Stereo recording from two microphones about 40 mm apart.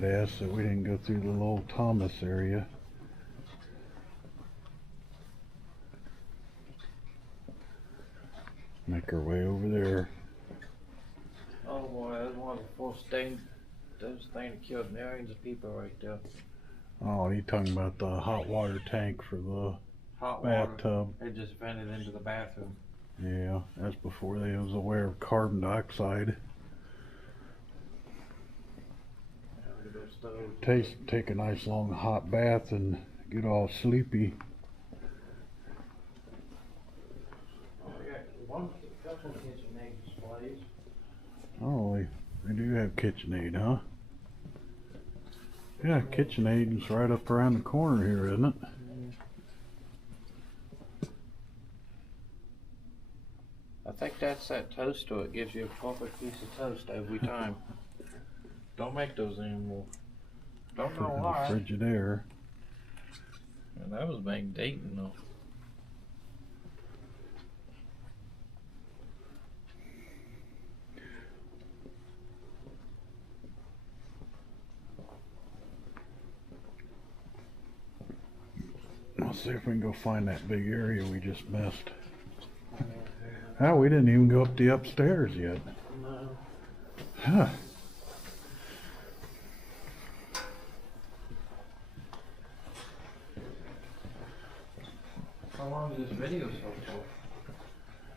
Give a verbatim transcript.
They asked that we didn't go through the Lowell Thomas area. Make our way over there. Oh boy, that's one of the first things, those things that killed millions of people right there. Oh, you talking about the hot water tank for the hot bathtub? Water. It just vented into the bathroom. Yeah, that's before they was aware of carbon dioxide. Taste, take a nice long hot bath and get all sleepy. Oh, we got one, a couple of KitchenAid displays. Oh, they, they do have KitchenAid, huh? Yeah, KitchenAid is right up around the corner here, isn't it? I think that's that toaster. It gives you a perfect piece of toast every time. Don't make those anymore. Don't know why. Frigidaire. And that was made in Dayton though. Let's see if we can go find that big area we just missed. Oh, we didn't even go up the upstairs yet. No. Huh. How long is this video so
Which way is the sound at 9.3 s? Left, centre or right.
Centre.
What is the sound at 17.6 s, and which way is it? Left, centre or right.
Speech, centre.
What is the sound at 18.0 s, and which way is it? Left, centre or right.
Speech, centre.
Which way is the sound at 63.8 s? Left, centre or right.
Centre.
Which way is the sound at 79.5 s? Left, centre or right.
Centre.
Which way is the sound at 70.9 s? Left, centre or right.
Centre.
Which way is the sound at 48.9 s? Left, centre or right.
Centre.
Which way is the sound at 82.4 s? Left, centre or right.
Centre.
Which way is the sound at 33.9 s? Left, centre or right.
Left.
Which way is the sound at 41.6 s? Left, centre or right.
Centre.